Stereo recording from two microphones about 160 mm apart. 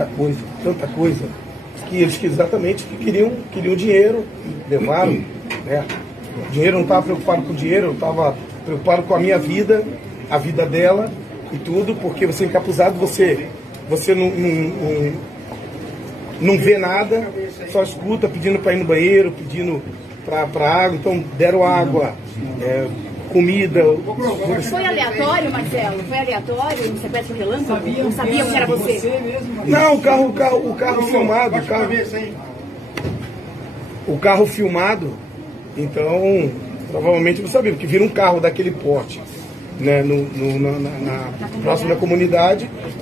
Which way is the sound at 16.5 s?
20° left (ahead or behind).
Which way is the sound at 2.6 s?
20° left (ahead or behind).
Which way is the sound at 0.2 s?
Centre (ahead or behind).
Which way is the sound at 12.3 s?
20° left (ahead or behind).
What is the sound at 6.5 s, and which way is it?
Speech, 20° left (ahead or behind).